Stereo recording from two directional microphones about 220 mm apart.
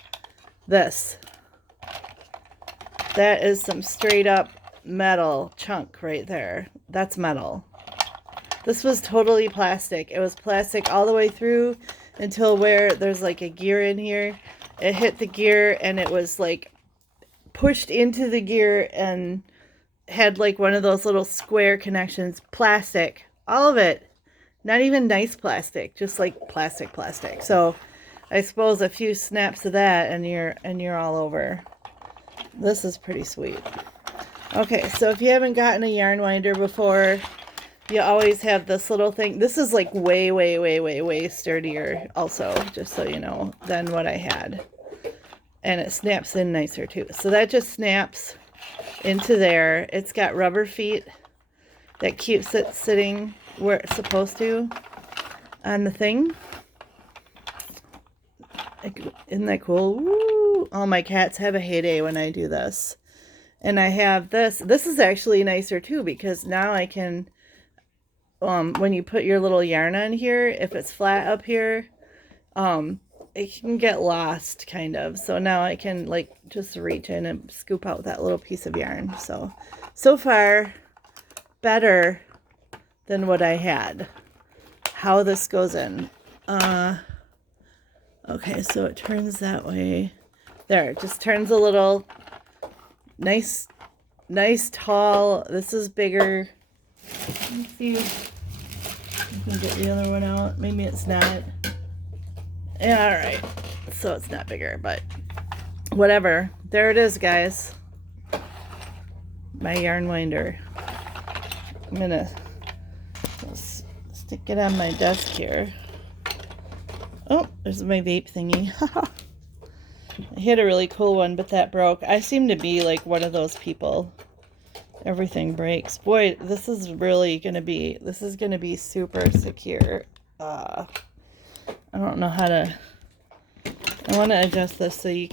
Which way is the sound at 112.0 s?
15° right (ahead or behind).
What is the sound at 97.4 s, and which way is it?
Speech, 40° right (ahead or behind).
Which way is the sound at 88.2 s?
35° right (ahead or behind).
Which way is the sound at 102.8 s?
35° right (ahead or behind).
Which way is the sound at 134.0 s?
25° right (ahead or behind).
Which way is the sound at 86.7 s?
35° right (ahead or behind).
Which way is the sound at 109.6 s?
10° right (ahead or behind).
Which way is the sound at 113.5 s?
10° right (ahead or behind).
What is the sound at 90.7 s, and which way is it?
Speech, 20° right (ahead or behind).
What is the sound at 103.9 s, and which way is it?
Speech, 5° right (ahead or behind).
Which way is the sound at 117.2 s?
30° right (ahead or behind).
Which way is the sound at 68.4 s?
10° right (ahead or behind).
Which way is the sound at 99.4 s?
40° right (ahead or behind).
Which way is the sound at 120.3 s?
25° right (ahead or behind).